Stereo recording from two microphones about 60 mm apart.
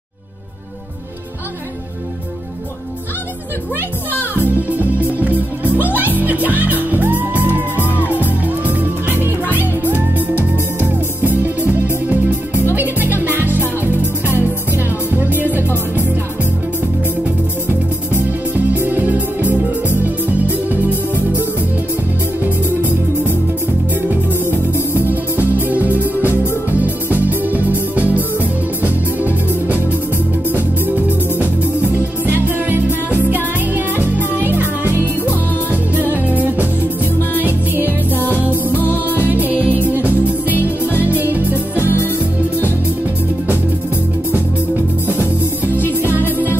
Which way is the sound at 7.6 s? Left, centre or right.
Left.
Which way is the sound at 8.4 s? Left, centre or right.
Right.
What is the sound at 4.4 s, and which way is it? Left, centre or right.
Music, right.